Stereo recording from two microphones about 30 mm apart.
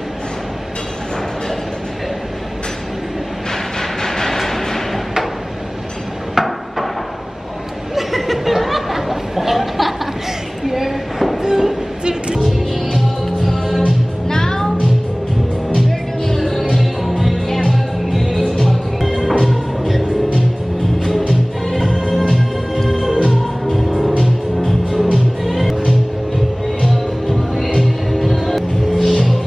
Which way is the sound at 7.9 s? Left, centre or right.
Centre.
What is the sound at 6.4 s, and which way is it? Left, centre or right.
Hammer, centre.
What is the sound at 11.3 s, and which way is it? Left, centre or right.
Train, centre.